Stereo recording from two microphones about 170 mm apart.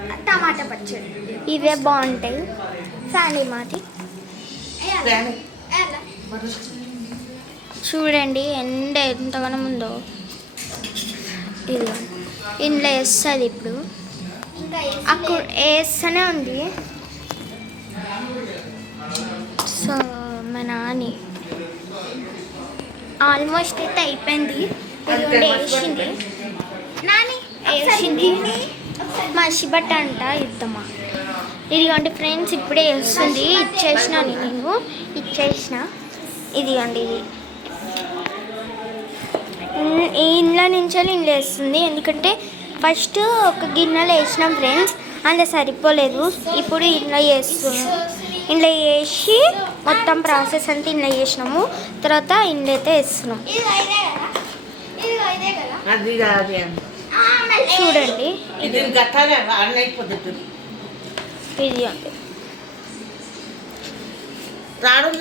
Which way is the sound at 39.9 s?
10° right (ahead or behind).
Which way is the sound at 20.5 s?
5° right (ahead or behind).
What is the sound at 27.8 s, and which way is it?
A child's voice, 45° left (ahead or behind).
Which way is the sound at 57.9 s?
5° right (ahead or behind).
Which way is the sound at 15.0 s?
5° right (ahead or behind).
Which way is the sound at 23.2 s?
5° left (ahead or behind).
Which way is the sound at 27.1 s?
70° left (ahead or behind).